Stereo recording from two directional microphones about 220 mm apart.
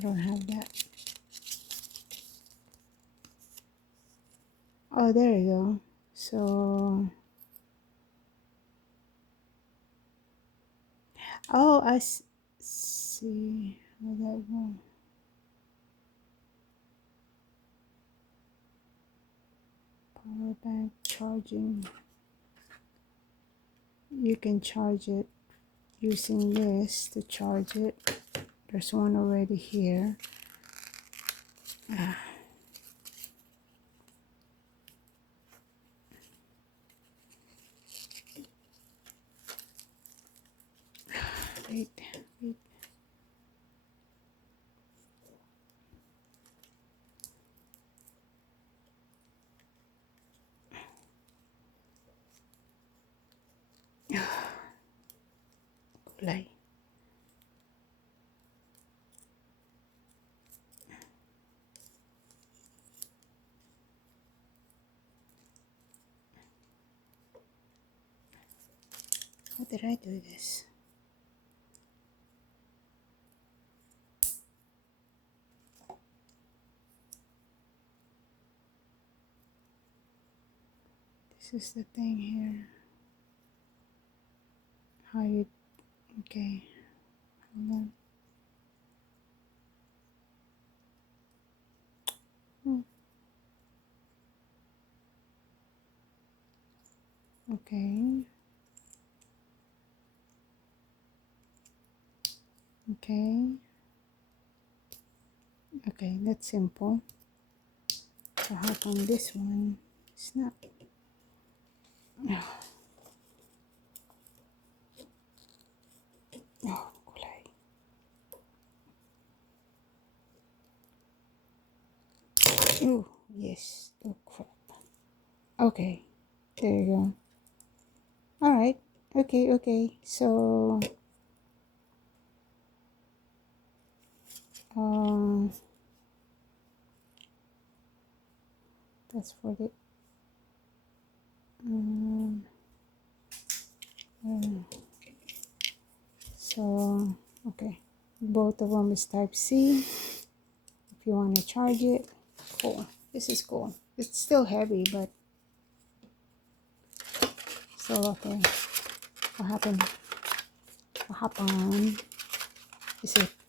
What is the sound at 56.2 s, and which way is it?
Speech, 40° left (ahead or behind).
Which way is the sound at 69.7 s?
40° left (ahead or behind).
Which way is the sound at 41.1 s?
45° left (ahead or behind).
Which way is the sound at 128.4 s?
30° left (ahead or behind).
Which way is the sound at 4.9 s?
35° left (ahead or behind).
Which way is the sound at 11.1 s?
35° left (ahead or behind).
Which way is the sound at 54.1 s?
45° left (ahead or behind).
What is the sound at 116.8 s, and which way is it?
Whispering, 30° left (ahead or behind).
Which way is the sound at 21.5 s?
35° left (ahead or behind).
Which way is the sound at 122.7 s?
35° left (ahead or behind).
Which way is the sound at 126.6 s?
35° left (ahead or behind).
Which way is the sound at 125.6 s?
30° left (ahead or behind).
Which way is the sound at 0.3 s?
20° right (ahead or behind).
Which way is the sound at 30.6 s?
20° right (ahead or behind).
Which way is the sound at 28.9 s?
40° left (ahead or behind).